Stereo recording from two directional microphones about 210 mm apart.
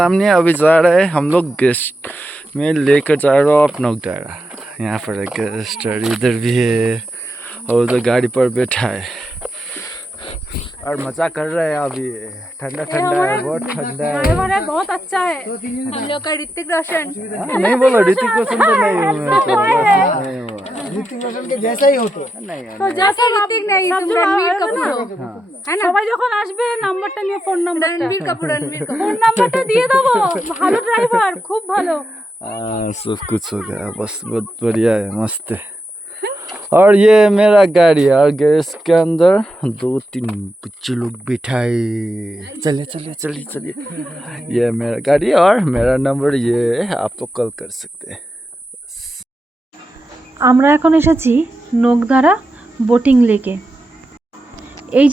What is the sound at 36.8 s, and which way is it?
Speech, 5° right (ahead or behind).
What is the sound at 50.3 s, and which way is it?
A woman's voice, 10° right (ahead or behind).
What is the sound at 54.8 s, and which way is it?
Speech, 5° right (ahead or behind).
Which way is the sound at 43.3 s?
10° left (ahead or behind).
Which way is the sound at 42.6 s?
20° right (ahead or behind).